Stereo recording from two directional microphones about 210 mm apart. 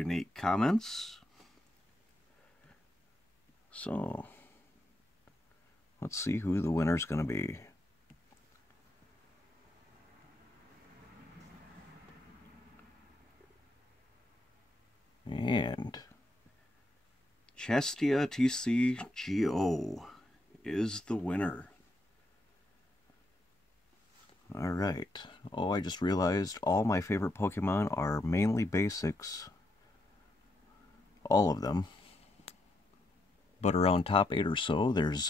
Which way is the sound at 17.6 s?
5° left (ahead or behind).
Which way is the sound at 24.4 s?
15° left (ahead or behind).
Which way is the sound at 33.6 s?
30° left (ahead or behind).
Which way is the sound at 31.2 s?
15° left (ahead or behind).